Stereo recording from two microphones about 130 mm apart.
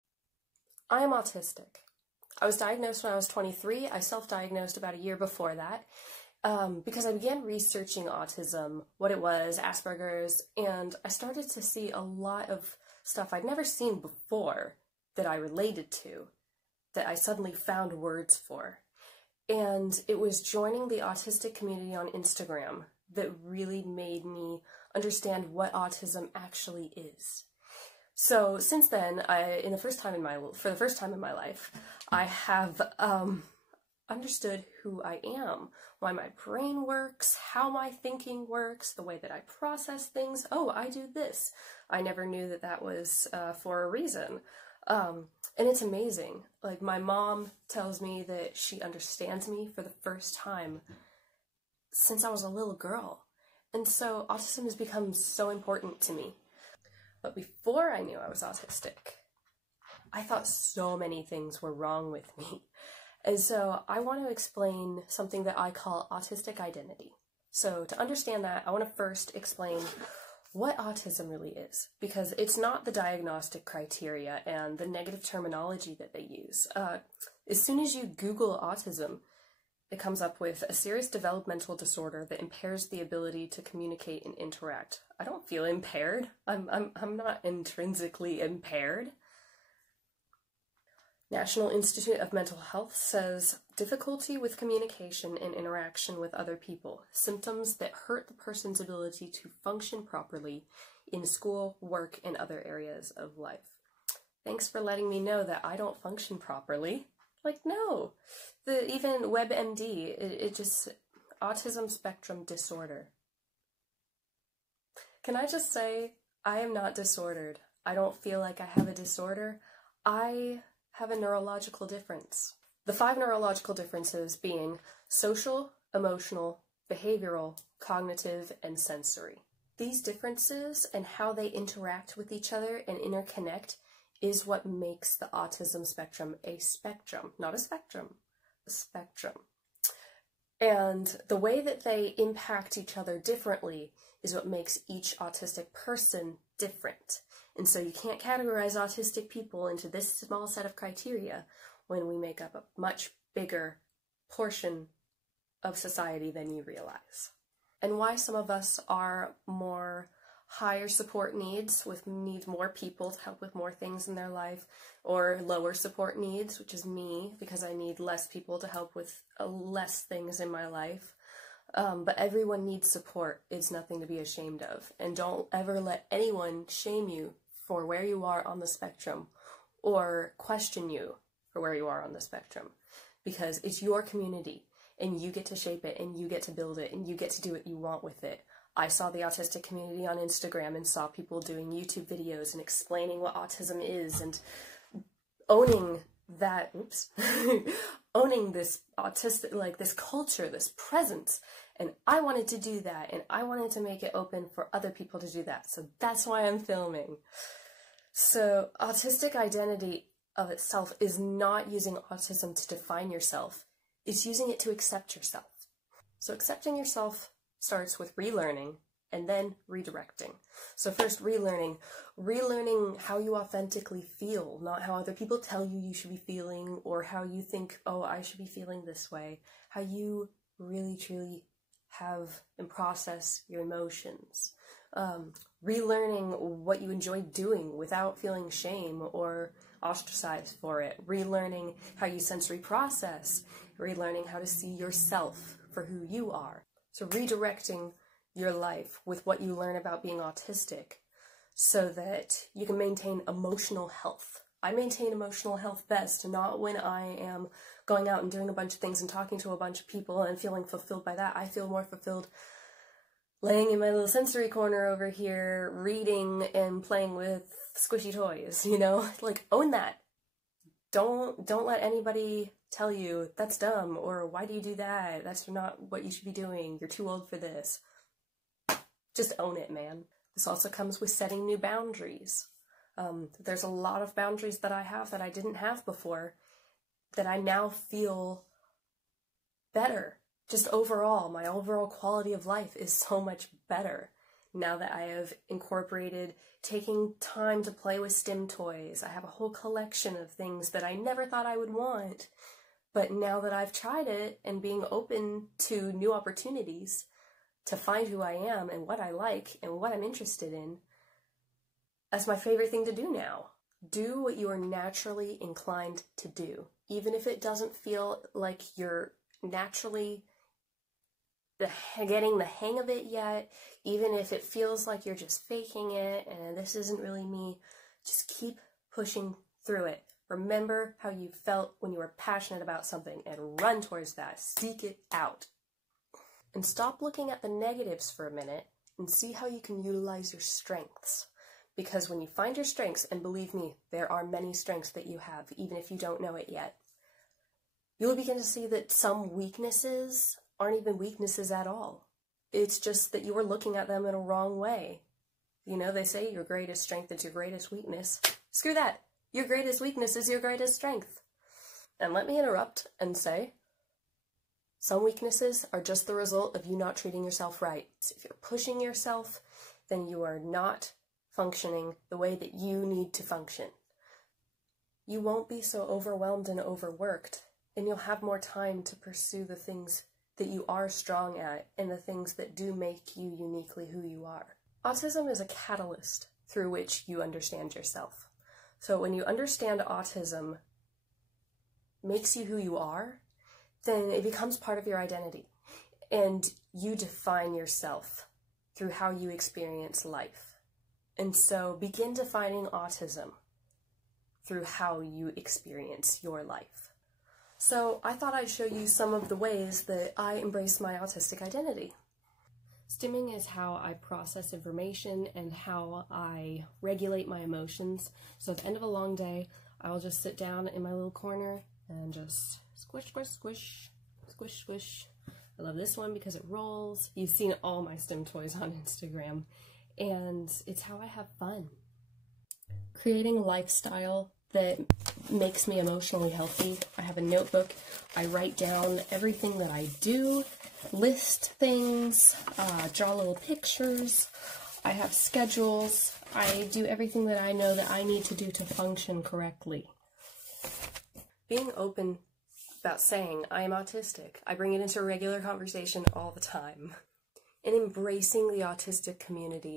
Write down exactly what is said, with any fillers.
I am autistic. I was diagnosed when I was twenty-three. I self-diagnosed about a year before that um, because I began researching autism, what it was, Asperger's, and I started to see a lot of stuff I'd never seen before that I related to, that I suddenly found words for. And it was joining the autistic community on Instagram that really made me understand what autism actually is. So since then, I, in the first time in my, for the first time in my life, I have um, understood who I am, why my brain works, how my thinking works, the way that I process things. Oh, I do this. I never knew that that was uh, for a reason. Um, and it's amazing. Like, my mom tells me that she understands me for the first time since I was a little girl. And so autism has become so important to me. But before I knew I was autistic, I thought so many things were wrong with me. And so I want to explain something that I call autistic identity. So to understand that, I want to first explain what autism really is, because it's not the diagnostic criteria and the negative terminology that they use. Uh, as soon as you Google autism, it comes up with a serious developmental disorder that impairs the ability to communicate and interact. I don't feel impaired. I'm, I'm, I'm not intrinsically impaired. National Institute of Mental Health says difficulty with communication and interaction with other people, symptoms that hurt the person's ability to function properly in school, work, and other areas of life. Thanks for letting me know that I don't function properly. Like, no. The, even WebMD, it, it just, autism spectrum disorder. Can I just say, I am not disordered. I don't feel like I have a disorder. I have a neurological difference. The five neurological differences being social, emotional, behavioral, cognitive, and sensory. These differences and how they interact with each other and interconnect is what makes the autism spectrum a spectrum, not a spectrum, a spectrum. And the way that they impact each other differently is what makes each autistic person different. And so you can't categorize autistic people into this small set of criteria when we make up a much bigger portion of society than you realize. And why some of us are more higher support needs, with needs more people to help with more things in their life, or lower support needs, which is me, because I need less people to help with uh, less things in my life. Um, but everyone needs support. It's nothing to be ashamed of. And don't ever let anyone shame you for where you are on the spectrum, or question you for where you are on the spectrum, because it's your community, and you get to shape it, and you get to build it, and you get to do what you want with it. I saw the autistic community on Instagram and saw people doing YouTube videos and explaining what autism is and owning that, oops, owning this autistic, like this culture, this presence. And I wanted to do that, and I wanted to make it open for other people to do that. So that's why I'm filming. So autistic identity of itself is not using autism to define yourself. It's using it to accept yourself. So accepting yourself starts with relearning and then redirecting. So first, relearning. Relearning how you authentically feel, not how other people tell you you should be feeling, or how you think, oh, I should be feeling this way. How you really, truly have and process your emotions, um, relearning what you enjoy doing without feeling shame or ostracized for it, relearning how you sensory process, relearning how to see yourself for who you are. So redirecting your life with what you learn about being autistic so that you can maintain emotional health. I maintain emotional health best, not when I am going out and doing a bunch of things and talking to a bunch of people and feeling fulfilled by that. I feel more fulfilled laying in my little sensory corner over here, reading and playing with squishy toys, you know? Like, own that. Don't, don't let anybody tell you, that's dumb, or why do you do that? That's not what you should be doing. You're too old for this. Just own it, man. This also comes with setting new boundaries. Um, there's a lot of boundaries that I have that I didn't have before that I now feel better. Just overall, my overall quality of life is so much better now that I have incorporated taking time to play with STEM toys. I have a whole collection of things that I never thought I would want, but now that I've tried it and being open to new opportunities to find who I am and what I like and what I'm interested in, that's my favorite thing to do now. Do what you are naturally inclined to do. Even if it doesn't feel like you're naturally the, getting the hang of it yet, even if it feels like you're just faking it and this isn't really me, just keep pushing through it. Remember how you felt when you were passionate about something and run towards that. Seek it out. And stop looking at the negatives for a minute and see how you can utilize your strengths. Because when you find your strengths, and believe me, there are many strengths that you have, even if you don't know it yet, you will begin to see that some weaknesses aren't even weaknesses at all. It's just that you were looking at them in a wrong way. You know, they say your greatest strength is your greatest weakness. Screw that. Your greatest weakness is your greatest strength. And let me interrupt and say, some weaknesses are just the result of you not treating yourself right. If you're pushing yourself, then you are not functioning the way that you need to function. You won't be so overwhelmed and overworked, and you'll have more time to pursue the things that you are strong at and the things that do make you uniquely who you are. Autism is a catalyst through which you understand yourself. So when you understand autism makes you who you are, then it becomes part of your identity, and you define yourself through how you experience life. And so begin defining autism through how you experience your life. So I thought I'd show you some of the ways that I embrace my autistic identity. Stimming is how I process information and how I regulate my emotions. So at the end of a long day, I will just sit down in my little corner and just squish, squish, squish, squish, squish. I love this one because it rolls. You've seen all my STEM toys on Instagram. And it's how I have fun. Creating a lifestyle that makes me emotionally healthy. I have a notebook. I write down everything that I do, list things, uh, draw little pictures. I have schedules. I do everything that I know that I need to do to function correctly. Being open about saying I am autistic. I bring it into a regular conversation all the time. And embracing the autistic community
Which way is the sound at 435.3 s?
30° left (ahead or behind).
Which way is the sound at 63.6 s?
20° left (ahead or behind).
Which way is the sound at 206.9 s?
20° left (ahead or behind).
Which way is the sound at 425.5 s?
40° left (ahead or behind).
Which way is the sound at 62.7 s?
20° left (ahead or behind).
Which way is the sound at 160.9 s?
20° left (ahead or behind).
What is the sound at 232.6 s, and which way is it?
Speech, 20° left (ahead or behind).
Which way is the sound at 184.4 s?
15° left (ahead or behind).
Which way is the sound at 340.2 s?
20° left (ahead or behind).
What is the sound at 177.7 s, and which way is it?
Speech, 20° left (ahead or behind).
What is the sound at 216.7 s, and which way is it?
A woman's voice, 20° left (ahead or behind).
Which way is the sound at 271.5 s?
20° left (ahead or behind).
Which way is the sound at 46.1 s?
20° left (ahead or behind).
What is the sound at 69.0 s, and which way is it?
Speech, 20° left (ahead or behind).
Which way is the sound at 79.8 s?
15° left (ahead or behind).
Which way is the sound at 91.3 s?
15° left (ahead or behind).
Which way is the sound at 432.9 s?
30° left (ahead or behind).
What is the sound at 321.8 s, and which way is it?
A woman's voice, 15° left (ahead or behind).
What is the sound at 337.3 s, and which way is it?
A woman's voice, 20° left (ahead or behind).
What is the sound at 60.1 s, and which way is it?
Speech, 20° left (ahead or behind).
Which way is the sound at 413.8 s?
40° left (ahead or behind).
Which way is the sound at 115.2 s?
20° left (ahead or behind).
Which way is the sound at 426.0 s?
50° left (ahead or behind).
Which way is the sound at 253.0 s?
20° left (ahead or behind).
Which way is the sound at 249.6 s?
20° left (ahead or behind).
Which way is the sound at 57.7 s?
15° left (ahead or behind).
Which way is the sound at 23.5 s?
15° left (ahead or behind).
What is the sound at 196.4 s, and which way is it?
Speech, 20° left (ahead or behind).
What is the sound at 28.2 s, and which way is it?
Speech, 20° left (ahead or behind).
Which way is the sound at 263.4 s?
20° left (ahead or behind).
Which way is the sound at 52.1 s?
15° left (ahead or behind).